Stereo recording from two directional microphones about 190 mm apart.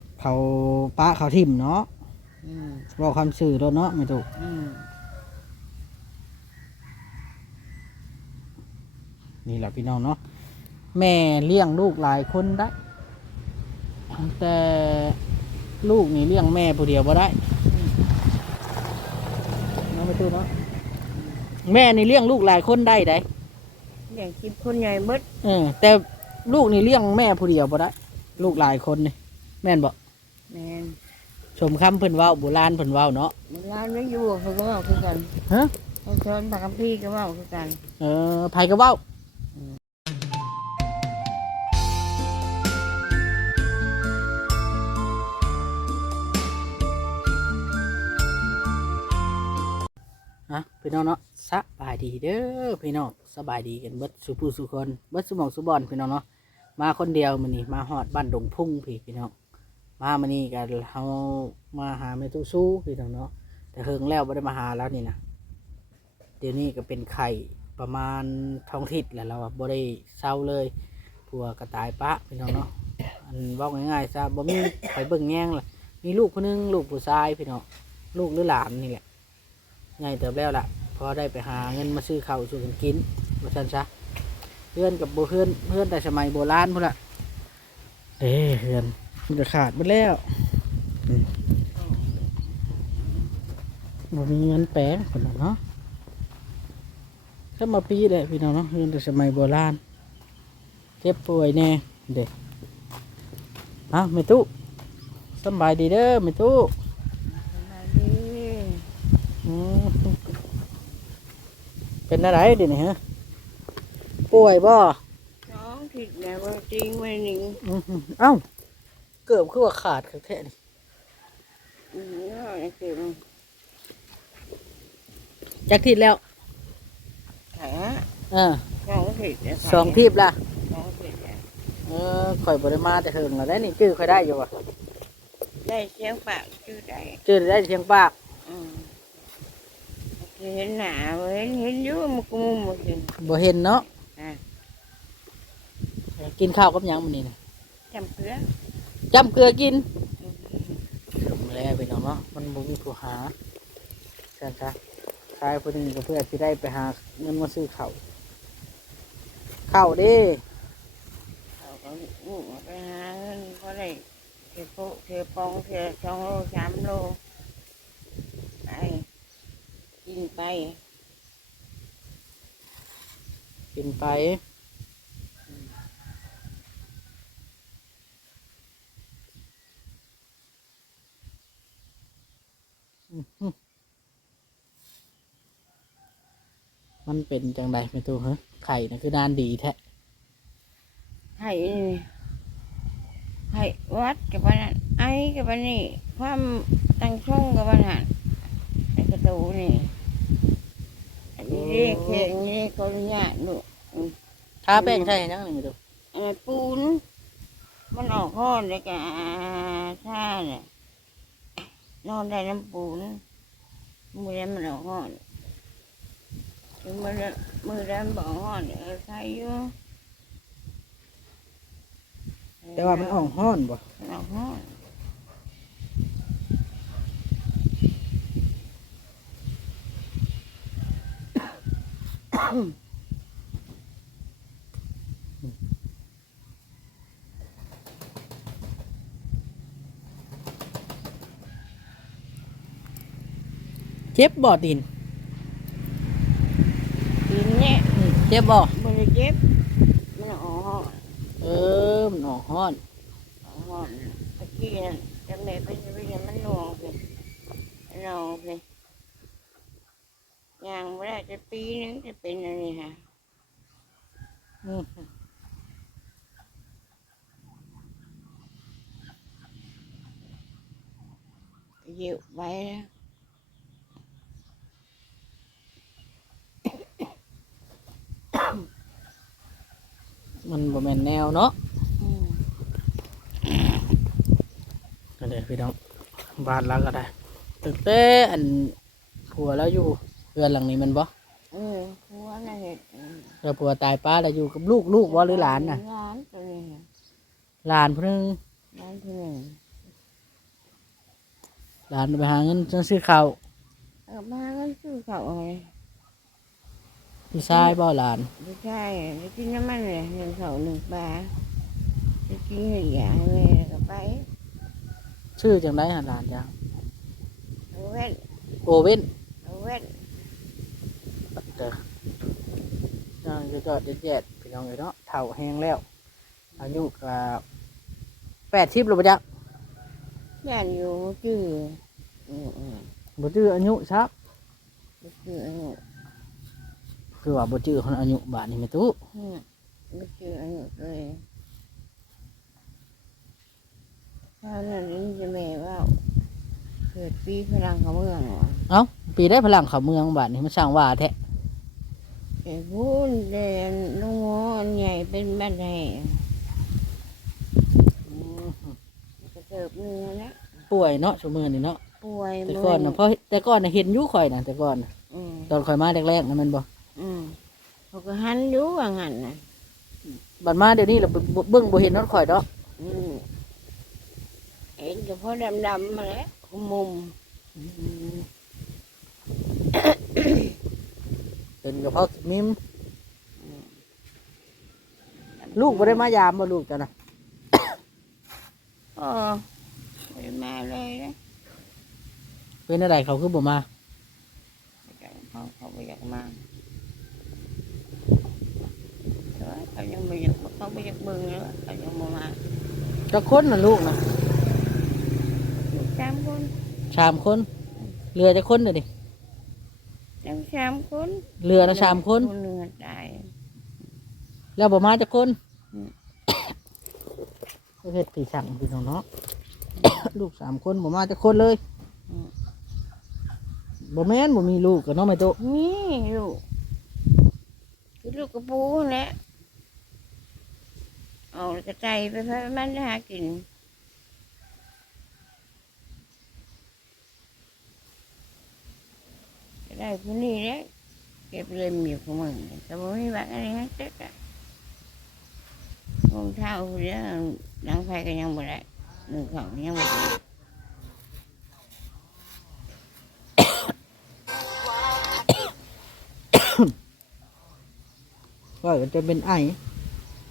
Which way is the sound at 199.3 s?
5° right (ahead or behind).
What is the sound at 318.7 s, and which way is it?
Speech, 25° left (ahead or behind).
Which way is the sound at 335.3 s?
20° right (ahead or behind).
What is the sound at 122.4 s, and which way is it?
Speech, 5° left (ahead or behind).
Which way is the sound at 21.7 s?
35° left (ahead or behind).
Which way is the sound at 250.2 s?
25° left (ahead or behind).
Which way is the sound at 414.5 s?
25° left (ahead or behind).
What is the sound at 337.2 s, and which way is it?
Speech, 20° left (ahead or behind).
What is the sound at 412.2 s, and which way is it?
A woman's voice, 10° right (ahead or behind).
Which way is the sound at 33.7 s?
15° right (ahead or behind).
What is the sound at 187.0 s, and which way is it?
Speech, 25° left (ahead or behind).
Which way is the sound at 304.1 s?
20° right (ahead or behind).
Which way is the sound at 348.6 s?
25° left (ahead or behind).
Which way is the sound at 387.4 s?
20° left (ahead or behind).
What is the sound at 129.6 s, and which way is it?
Speech, 10° left (ahead or behind).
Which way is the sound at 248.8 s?
35° left (ahead or behind).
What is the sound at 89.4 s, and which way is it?
Speech, 35° left (ahead or behind).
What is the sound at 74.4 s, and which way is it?
Speech, 45° right (ahead or behind).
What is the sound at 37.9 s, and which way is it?
Speech, 30° left (ahead or behind).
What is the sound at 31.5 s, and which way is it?
Speech, 40° left (ahead or behind).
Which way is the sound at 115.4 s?
10° left (ahead or behind).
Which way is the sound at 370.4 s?
20° left (ahead or behind).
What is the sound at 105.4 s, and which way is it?
Speech, 5° left (ahead or behind).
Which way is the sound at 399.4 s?
10° right (ahead or behind).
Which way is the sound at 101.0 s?
30° left (ahead or behind).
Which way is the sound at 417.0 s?
40° left (ahead or behind).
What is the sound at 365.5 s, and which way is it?
Speech, 20° left (ahead or behind).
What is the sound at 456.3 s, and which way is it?
Cough, 35° left (ahead or behind).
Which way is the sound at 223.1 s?
30° left (ahead or behind).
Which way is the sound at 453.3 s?
30° left (ahead or behind).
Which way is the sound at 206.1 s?
25° left (ahead or behind).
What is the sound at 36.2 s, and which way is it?
Speech, 20° right (ahead or behind).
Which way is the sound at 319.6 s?
15° right (ahead or behind).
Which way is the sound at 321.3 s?
20° left (ahead or behind).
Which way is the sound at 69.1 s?
5° right (ahead or behind).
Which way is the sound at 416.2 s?
30° left (ahead or behind).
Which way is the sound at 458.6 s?
30° left (ahead or behind).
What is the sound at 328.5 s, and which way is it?
Speech, 15° left (ahead or behind).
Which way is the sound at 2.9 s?
35° left (ahead or behind).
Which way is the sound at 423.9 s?
25° left (ahead or behind).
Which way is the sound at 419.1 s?
35° left (ahead or behind).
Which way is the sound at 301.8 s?
25° left (ahead or behind).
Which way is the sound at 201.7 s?
10° right (ahead or behind).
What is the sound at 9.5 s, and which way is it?
Speech, 35° left (ahead or behind).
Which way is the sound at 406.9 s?
30° left (ahead or behind).